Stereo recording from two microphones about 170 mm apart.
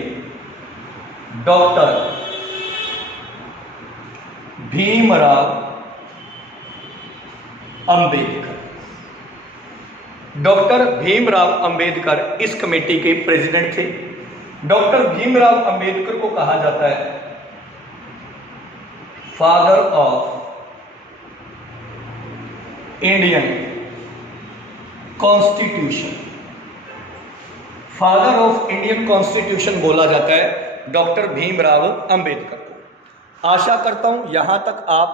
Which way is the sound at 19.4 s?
Centre (ahead or behind).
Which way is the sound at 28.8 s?
15° right (ahead or behind).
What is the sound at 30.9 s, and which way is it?
A man's voice, 70° right (ahead or behind).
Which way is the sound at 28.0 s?
10° left (ahead or behind).